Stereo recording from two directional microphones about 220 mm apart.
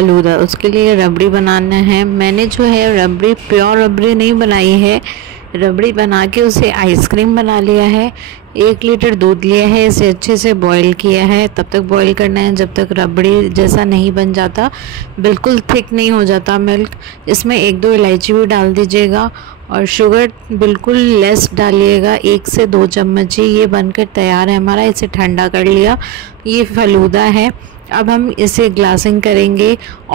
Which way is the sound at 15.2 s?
45° right (ahead or behind).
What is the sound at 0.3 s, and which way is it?
Speech, 45° right (ahead or behind).